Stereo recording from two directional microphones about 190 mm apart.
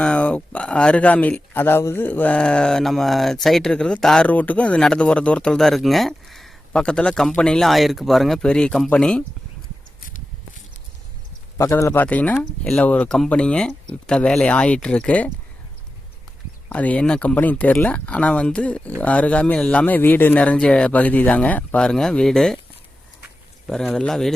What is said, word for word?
அருகாமையில், அதாவது நம்ம சைட் இருக்கிறது தார் ரோட்டுக்கும் அது நடந்து போகிற தூரத்தில் தான் இருக்குங்க. பக்கத்தில் கம்பெனிலாம் ஆயிருக்கு பாருங்கள், பெரிய கம்பெனி. பக்கத்தில் பார்த்தீங்கன்னா எல்லாம் ஒரு கம்பெனிங்க இப்போ வேலை ஆகிட்டுருக்கு. அது என்ன கம்பெனின்னு தெரில, ஆனால் வந்து அருகாமையில் எல்லாமே வீடு நிறைஞ்ச பகுதி தாங்க. பாருங்கள் வீடு பாருங்கள், அதெல்லாம் வீடு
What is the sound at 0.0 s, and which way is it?
Speech, 5° left (ahead or behind).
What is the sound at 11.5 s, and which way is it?
A man's voice, 15° left (ahead or behind).